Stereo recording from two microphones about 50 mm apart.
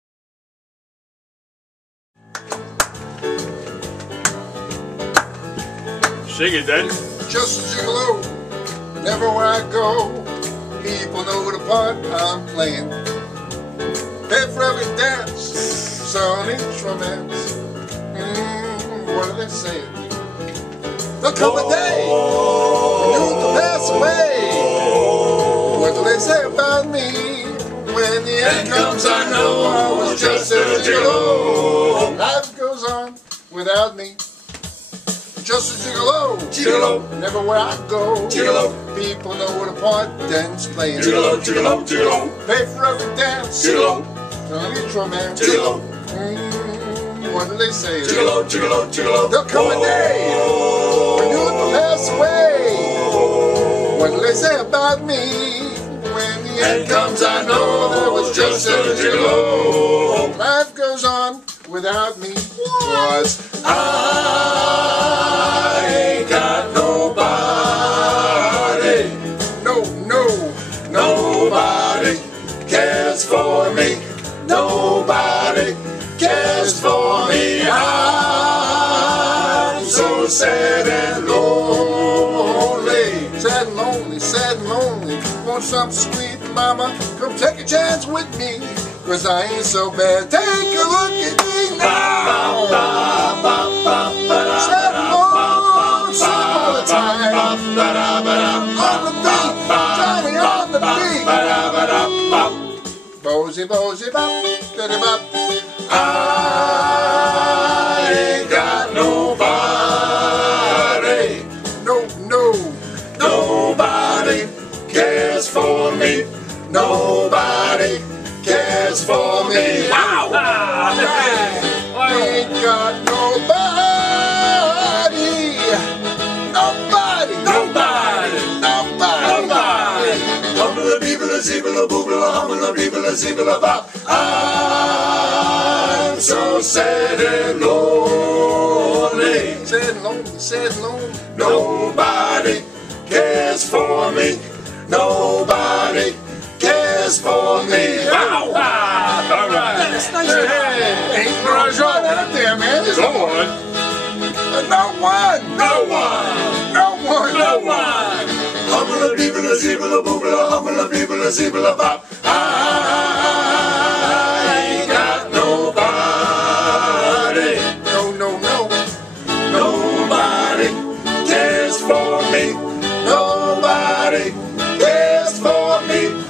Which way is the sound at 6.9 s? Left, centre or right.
Left.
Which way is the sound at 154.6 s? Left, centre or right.
Centre.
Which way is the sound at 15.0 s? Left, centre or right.
Centre.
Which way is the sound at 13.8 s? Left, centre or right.
Centre.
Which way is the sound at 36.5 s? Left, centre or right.
Centre.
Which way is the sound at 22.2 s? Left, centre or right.
Centre.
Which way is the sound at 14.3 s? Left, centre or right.
Centre.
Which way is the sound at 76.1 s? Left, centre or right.
Centre.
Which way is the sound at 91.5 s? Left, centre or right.
Centre.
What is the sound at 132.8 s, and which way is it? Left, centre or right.
A capella, centre.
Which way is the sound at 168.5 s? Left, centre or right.
Left.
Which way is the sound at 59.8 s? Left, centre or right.
Centre.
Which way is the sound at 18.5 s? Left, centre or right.
Centre.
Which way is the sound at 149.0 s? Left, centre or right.
Centre.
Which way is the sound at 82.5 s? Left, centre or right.
Left.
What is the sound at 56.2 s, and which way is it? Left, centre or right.
Music, centre.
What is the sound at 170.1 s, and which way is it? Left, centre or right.
Music, centre.